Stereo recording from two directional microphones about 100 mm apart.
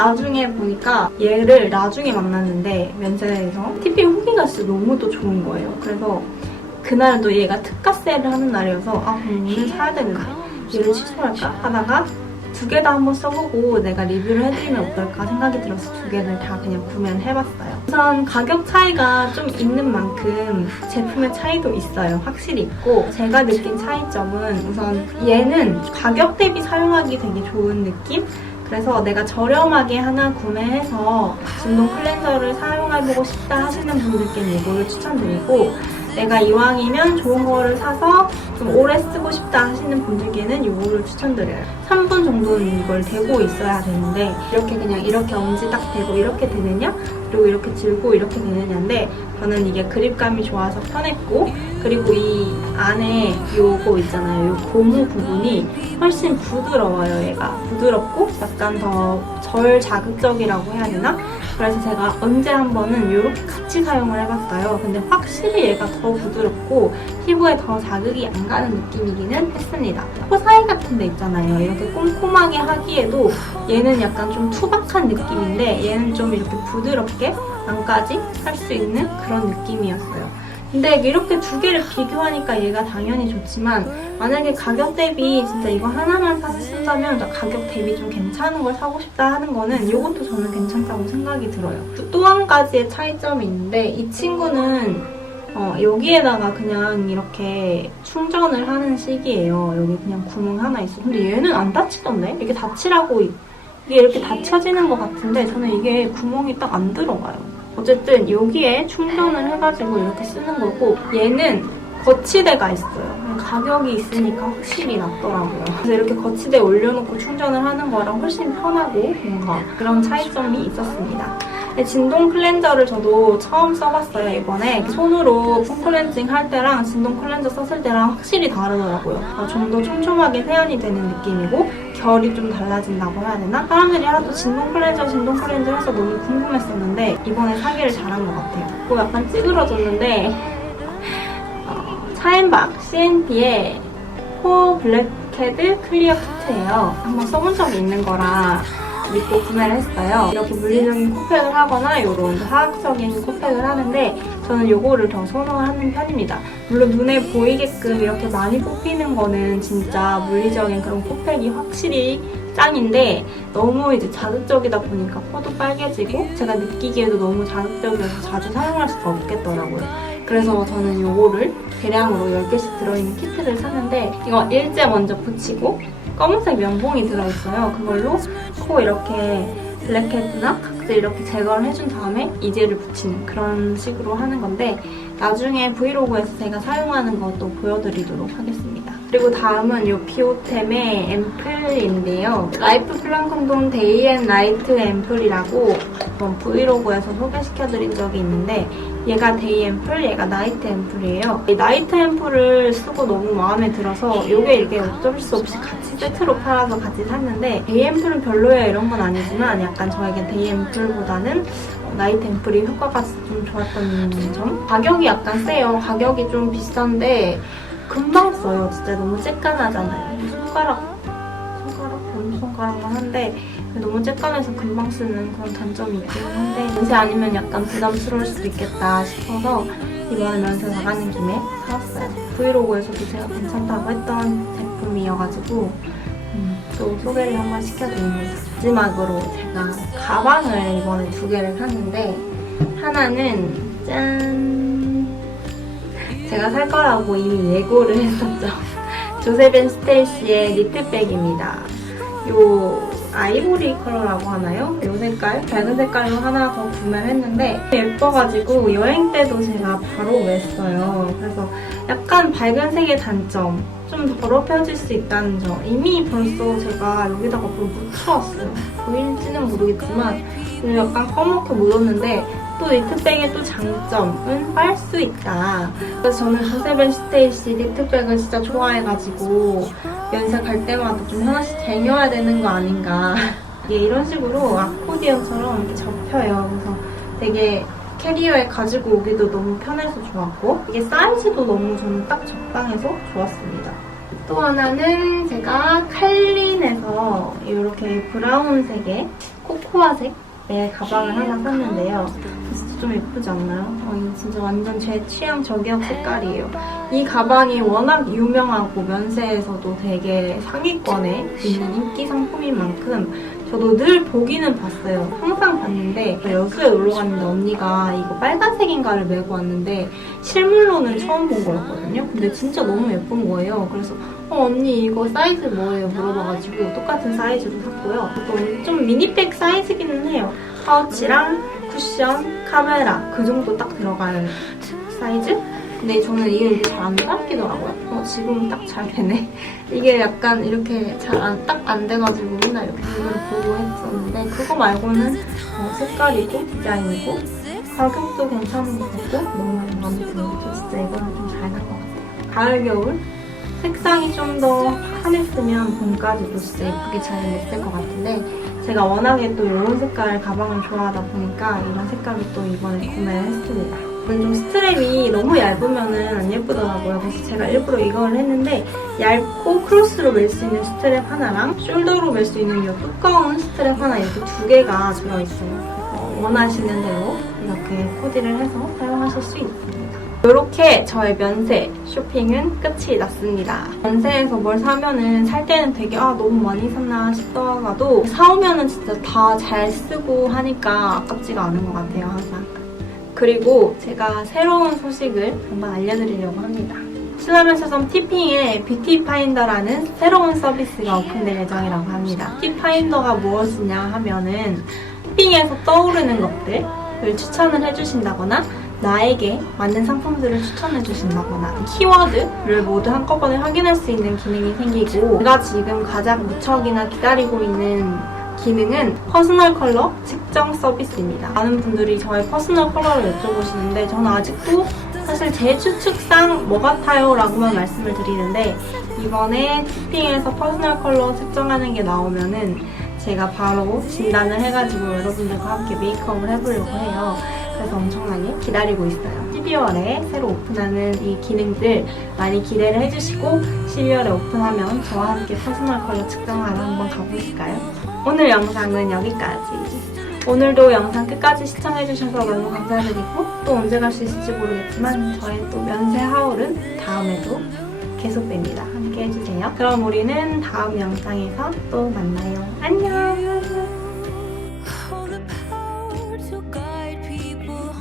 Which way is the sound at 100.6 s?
10° right (ahead or behind).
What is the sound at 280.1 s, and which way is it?
A woman's voice, 10° right (ahead or behind).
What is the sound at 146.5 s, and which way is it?
Speech, centre (ahead or behind).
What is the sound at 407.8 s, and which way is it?
A woman's voice, centre (ahead or behind).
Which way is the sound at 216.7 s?
5° right (ahead or behind).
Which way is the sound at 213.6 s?
Centre (ahead or behind).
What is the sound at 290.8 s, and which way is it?
A woman's voice, 15° right (ahead or behind).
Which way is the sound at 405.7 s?
Centre (ahead or behind).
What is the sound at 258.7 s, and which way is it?
A woman's voice, 20° right (ahead or behind).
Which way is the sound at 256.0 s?
Centre (ahead or behind).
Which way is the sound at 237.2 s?
Centre (ahead or behind).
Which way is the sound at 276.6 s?
15° right (ahead or behind).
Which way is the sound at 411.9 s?
Centre (ahead or behind).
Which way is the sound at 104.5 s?
15° right (ahead or behind).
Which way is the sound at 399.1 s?
Centre (ahead or behind).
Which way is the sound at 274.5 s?
15° right (ahead or behind).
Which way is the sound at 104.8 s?
5° right (ahead or behind).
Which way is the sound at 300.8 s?
Centre (ahead or behind).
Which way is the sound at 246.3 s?
5° right (ahead or behind).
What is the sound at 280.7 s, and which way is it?
A woman's voice, 15° right (ahead or behind).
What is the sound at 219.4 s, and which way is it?
Speech, 5° right (ahead or behind).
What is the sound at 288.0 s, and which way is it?
A woman's voice, 15° right (ahead or behind).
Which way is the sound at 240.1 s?
5° right (ahead or behind).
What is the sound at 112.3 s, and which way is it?
A woman's voice, 15° right (ahead or behind).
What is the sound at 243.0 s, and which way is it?
A woman's voice, 15° right (ahead or behind).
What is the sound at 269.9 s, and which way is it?
Music, 5° right (ahead or behind).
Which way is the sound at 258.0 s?
Centre (ahead or behind).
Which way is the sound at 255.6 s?
15° right (ahead or behind).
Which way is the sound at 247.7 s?
Centre (ahead or behind).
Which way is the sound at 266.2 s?
5° right (ahead or behind).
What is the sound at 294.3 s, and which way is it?
A woman's voice, 20° left (ahead or behind).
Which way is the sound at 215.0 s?
Centre (ahead or behind).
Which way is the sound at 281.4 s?
15° right (ahead or behind).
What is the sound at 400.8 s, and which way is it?
A woman's voice, centre (ahead or behind).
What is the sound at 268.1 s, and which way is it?
Music, 5° right (ahead or behind).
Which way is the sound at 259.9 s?
Centre (ahead or behind).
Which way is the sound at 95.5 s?
10° right (ahead or behind).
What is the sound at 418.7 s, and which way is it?
A woman's voice, centre (ahead or behind).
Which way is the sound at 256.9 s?
15° right (ahead or behind).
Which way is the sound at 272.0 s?
15° right (ahead or behind).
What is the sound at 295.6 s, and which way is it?
A woman's voice, 15° right (ahead or behind).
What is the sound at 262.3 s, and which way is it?
A woman's voice, 10° right (ahead or behind).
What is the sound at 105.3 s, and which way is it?
A woman's voice, 20° right (ahead or behind).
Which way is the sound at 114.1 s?
Centre (ahead or behind).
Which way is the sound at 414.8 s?
Centre (ahead or behind).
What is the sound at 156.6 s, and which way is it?
Speech, centre (ahead or behind).